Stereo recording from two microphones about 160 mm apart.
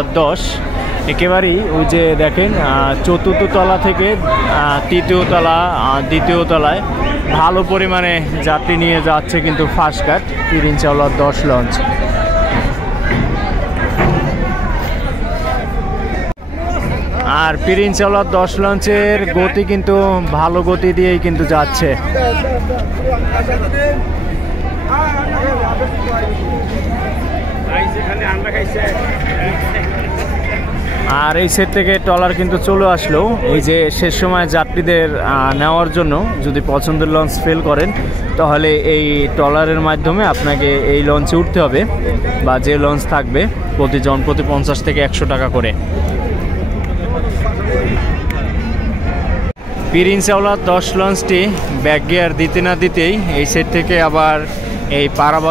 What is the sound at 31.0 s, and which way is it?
Speech, 10° left (ahead or behind).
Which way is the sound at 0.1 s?
Centre (ahead or behind).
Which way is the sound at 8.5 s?
10° left (ahead or behind).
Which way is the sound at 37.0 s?
20° left (ahead or behind).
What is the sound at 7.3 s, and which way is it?
Speech, 15° left (ahead or behind).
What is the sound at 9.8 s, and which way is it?
Speech, 25° left (ahead or behind).